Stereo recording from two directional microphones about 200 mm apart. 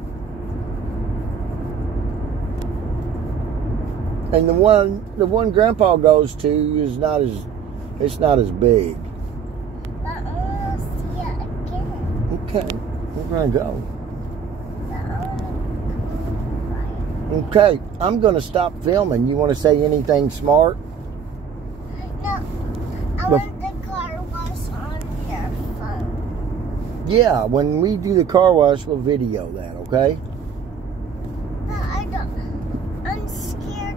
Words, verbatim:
And the one, the one Grandpa goes to is not as, it's not as big. But I want to see it again. Okay, we're gonna go. Okay, I'm gonna stop filming. You want to say anything smart? No, I want the car wash on your phone. Yeah, when we do the car wash, we'll video that. Okay.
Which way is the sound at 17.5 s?
25° right (ahead or behind).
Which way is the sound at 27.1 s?
20° right (ahead or behind).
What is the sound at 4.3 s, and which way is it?
Speech, 30° right (ahead or behind).